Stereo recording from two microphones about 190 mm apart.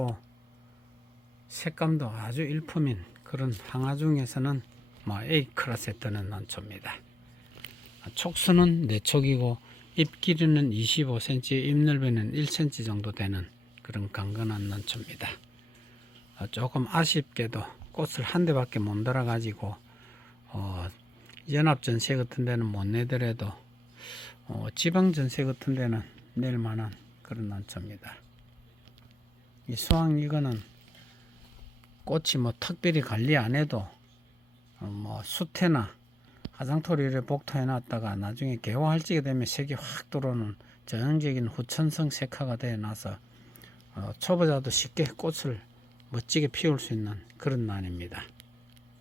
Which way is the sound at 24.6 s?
25° left (ahead or behind).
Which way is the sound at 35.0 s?
15° left (ahead or behind).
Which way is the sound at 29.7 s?
10° left (ahead or behind).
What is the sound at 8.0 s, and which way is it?
Speech, 30° left (ahead or behind).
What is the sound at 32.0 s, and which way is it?
Speech, 20° left (ahead or behind).